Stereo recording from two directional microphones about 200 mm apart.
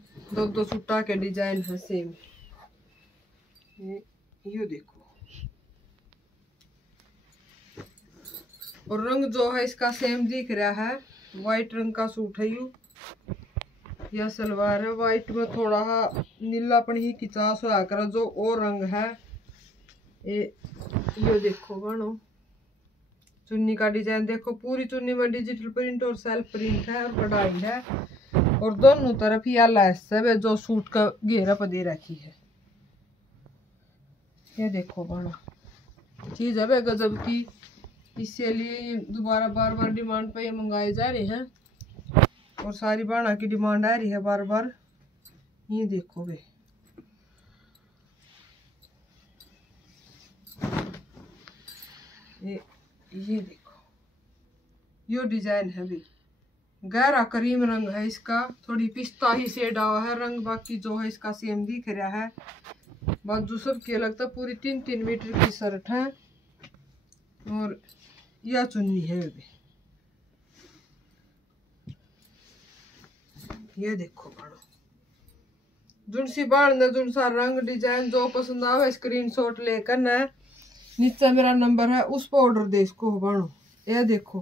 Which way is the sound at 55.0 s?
Centre (ahead or behind).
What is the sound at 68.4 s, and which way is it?
A man's voice, centre (ahead or behind).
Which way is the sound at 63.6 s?
10° left (ahead or behind).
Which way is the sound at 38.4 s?
20° left (ahead or behind).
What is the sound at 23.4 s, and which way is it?
Speech, 10° left (ahead or behind).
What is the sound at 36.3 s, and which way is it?
Speech, 20° left (ahead or behind).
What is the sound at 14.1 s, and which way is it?
Speech, 10° left (ahead or behind).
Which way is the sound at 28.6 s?
5° left (ahead or behind).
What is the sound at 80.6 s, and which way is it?
Speech, 25° right (ahead or behind).